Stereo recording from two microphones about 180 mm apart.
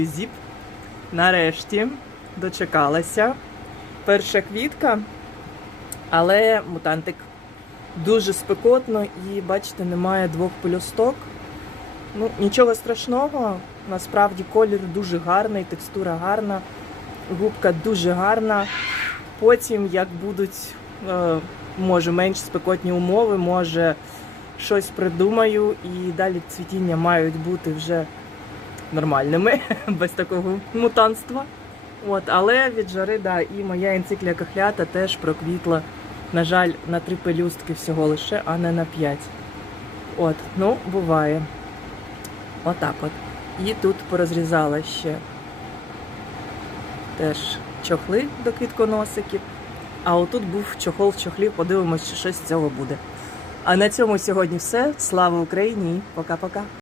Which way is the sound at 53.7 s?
15° left (ahead or behind).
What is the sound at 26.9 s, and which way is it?
Speech, 15° left (ahead or behind).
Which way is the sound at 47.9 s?
15° left (ahead or behind).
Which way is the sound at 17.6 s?
15° left (ahead or behind).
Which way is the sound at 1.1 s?
15° left (ahead or behind).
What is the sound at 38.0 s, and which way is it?
Speech, 10° left (ahead or behind).